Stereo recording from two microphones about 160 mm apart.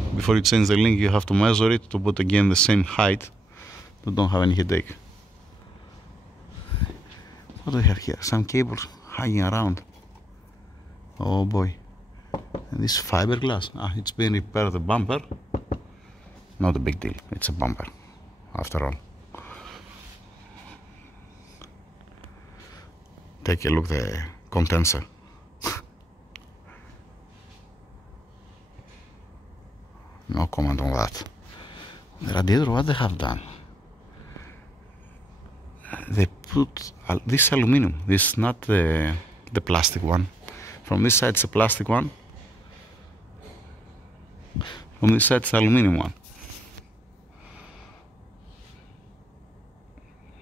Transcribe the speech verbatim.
before you change the link you have to measure it to put again the same height to don't have any headache. What do we have here? Some cables hanging around. Oh boy. And this fiberglass. Ah, it's been repaired, the bumper. Not a big deal, it's a bumper after all. Take a look at the condenser. No comment on that. The radiator, what they have done? They put uh, this aluminum. This is not the, the plastic one. From this side it's a plastic one. From this side it's the aluminum one.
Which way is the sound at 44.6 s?
25° left (ahead or behind).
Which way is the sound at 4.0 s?
25° left (ahead or behind).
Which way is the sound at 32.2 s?
25° left (ahead or behind).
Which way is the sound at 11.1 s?
25° left (ahead or behind).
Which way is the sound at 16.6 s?
10° left (ahead or behind).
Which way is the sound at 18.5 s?
15° left (ahead or behind).